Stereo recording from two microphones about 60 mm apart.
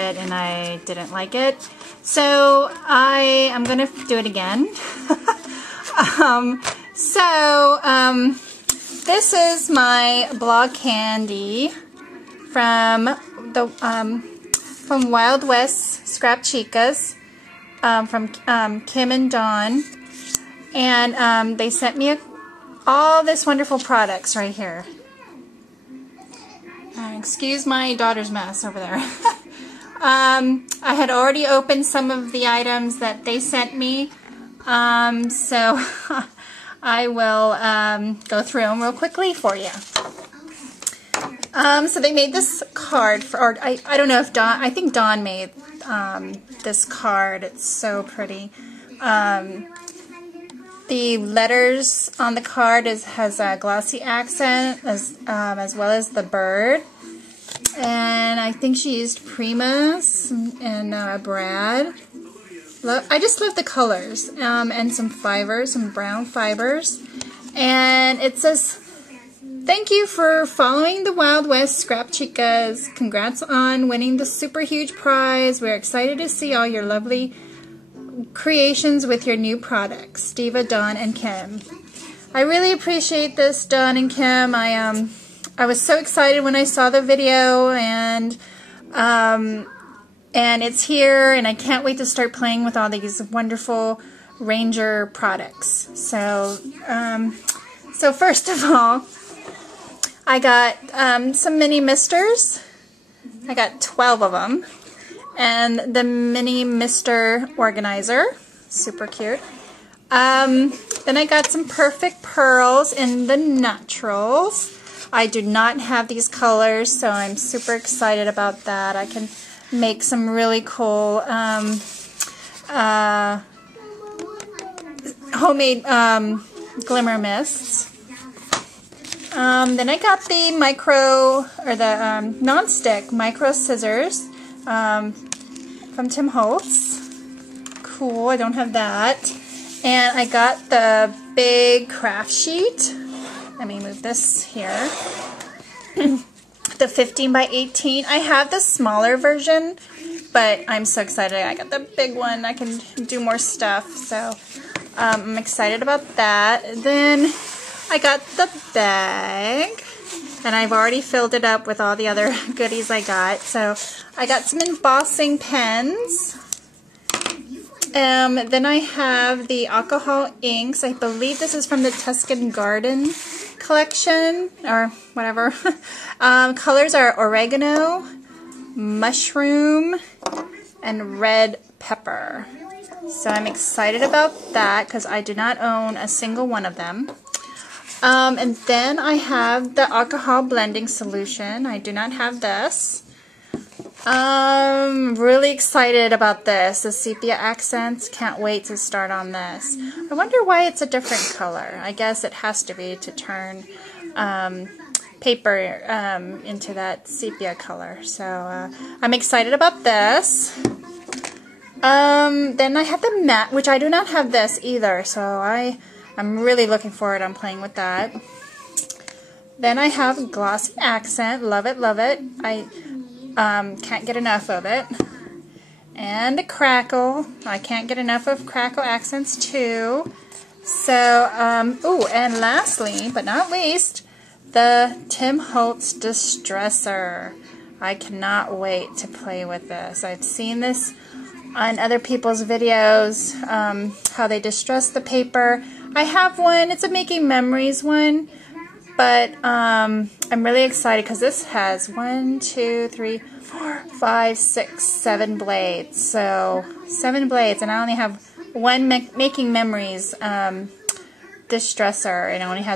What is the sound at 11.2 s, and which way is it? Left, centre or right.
Speech, left.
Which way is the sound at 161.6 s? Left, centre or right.
Left.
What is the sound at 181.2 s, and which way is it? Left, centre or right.
Speech, centre.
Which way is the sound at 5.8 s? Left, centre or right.
Centre.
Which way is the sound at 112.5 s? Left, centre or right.
Centre.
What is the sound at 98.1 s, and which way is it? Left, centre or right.
A woman's voice, centre.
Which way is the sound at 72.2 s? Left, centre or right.
Left.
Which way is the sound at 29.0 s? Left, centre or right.
Left.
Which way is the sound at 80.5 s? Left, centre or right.
Left.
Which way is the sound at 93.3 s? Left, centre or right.
Centre.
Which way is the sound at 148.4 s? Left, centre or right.
Centre.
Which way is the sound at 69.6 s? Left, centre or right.
Centre.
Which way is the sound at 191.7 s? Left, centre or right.
Centre.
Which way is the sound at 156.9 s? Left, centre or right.
Centre.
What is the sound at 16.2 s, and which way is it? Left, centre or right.
Speech, centre.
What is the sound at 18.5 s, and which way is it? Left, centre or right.
Speech, centre.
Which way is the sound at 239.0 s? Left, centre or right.
Centre.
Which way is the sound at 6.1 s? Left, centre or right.
Centre.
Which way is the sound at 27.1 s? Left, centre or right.
Centre.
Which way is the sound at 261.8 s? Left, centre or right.
Left.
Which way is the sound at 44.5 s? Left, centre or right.
Centre.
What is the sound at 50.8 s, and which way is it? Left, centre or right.
Speech, centre.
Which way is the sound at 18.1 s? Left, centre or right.
Centre.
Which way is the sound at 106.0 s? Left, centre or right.
Centre.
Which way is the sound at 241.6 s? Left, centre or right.
Left.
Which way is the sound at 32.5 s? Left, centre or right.
Left.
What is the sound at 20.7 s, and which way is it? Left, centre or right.
Speech, left.